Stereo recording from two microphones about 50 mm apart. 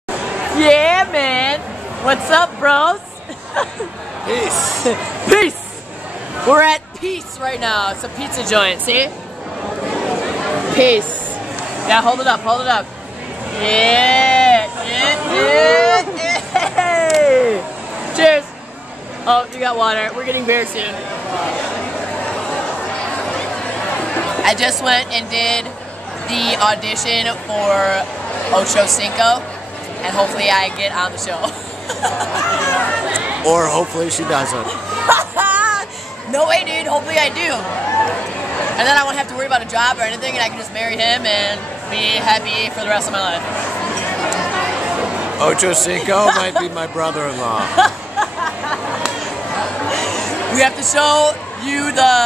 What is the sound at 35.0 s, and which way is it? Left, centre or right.
Music, right.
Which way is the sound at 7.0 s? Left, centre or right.
Centre.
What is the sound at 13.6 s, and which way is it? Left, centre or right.
Vehicle, centre.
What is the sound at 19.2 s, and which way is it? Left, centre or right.
Speech, centre.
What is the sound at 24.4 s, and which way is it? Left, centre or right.
Speech, centre.